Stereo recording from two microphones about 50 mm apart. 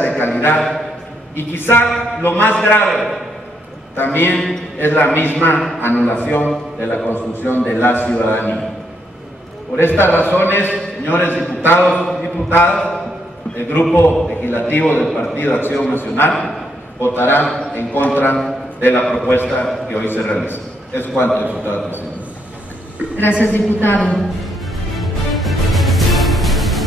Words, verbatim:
de calidad. Y quizá lo más grave también es la misma anulación de la construcción de la ciudadanía. Por estas razones, señores diputados y diputadas, el Grupo Legislativo del Partido Acción Nacional votará en contra de la propuesta que hoy se realiza. Es cuanto, diputado presidente. Gracias, diputado.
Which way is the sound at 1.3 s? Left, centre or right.
Left.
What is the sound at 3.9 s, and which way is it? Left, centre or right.
A man's voice, left.